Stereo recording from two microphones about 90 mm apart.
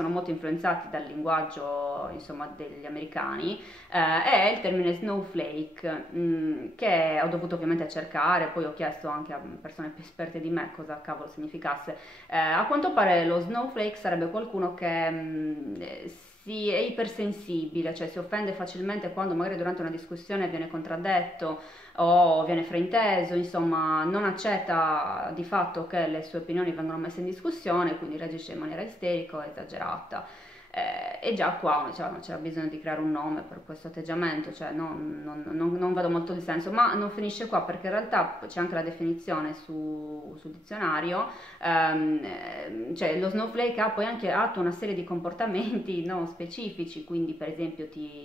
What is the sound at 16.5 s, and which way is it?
Speech, 10° left (ahead or behind).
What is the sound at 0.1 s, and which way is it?
Speech, 5° left (ahead or behind).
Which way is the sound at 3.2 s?
10° left (ahead or behind).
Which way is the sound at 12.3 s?
10° left (ahead or behind).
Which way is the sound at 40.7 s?
10° left (ahead or behind).